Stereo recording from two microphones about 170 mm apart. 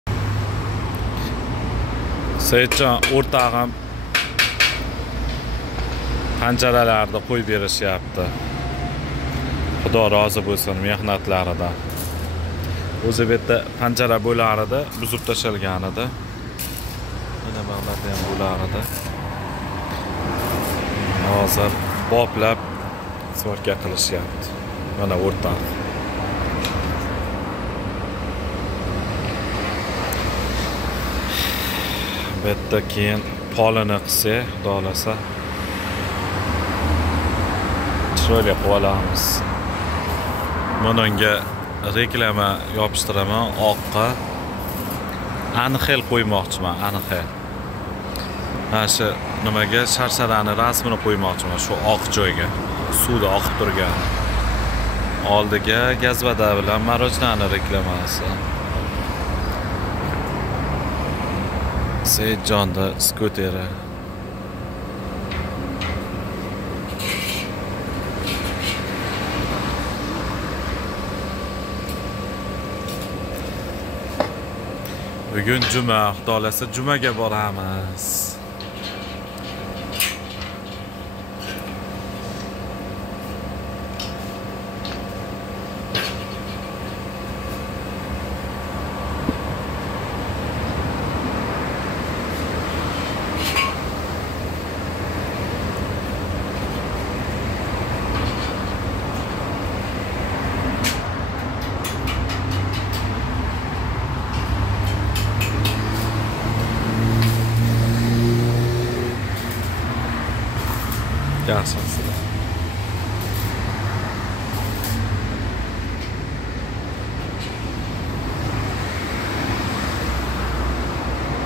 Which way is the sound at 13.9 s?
15° left (ahead or behind).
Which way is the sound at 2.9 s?
20° left (ahead or behind).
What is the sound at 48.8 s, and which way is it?
Speech, 5° right (ahead or behind).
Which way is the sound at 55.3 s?
5° right (ahead or behind).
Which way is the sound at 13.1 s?
25° left (ahead or behind).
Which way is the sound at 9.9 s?
10° left (ahead or behind).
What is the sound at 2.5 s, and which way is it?
Speech, 10° left (ahead or behind).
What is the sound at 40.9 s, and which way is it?
Speech, centre (ahead or behind).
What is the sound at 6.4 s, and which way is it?
Speech, 15° left (ahead or behind).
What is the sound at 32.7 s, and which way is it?
Speech, centre (ahead or behind).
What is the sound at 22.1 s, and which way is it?
Speech, 5° left (ahead or behind).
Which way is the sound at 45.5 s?
Centre (ahead or behind).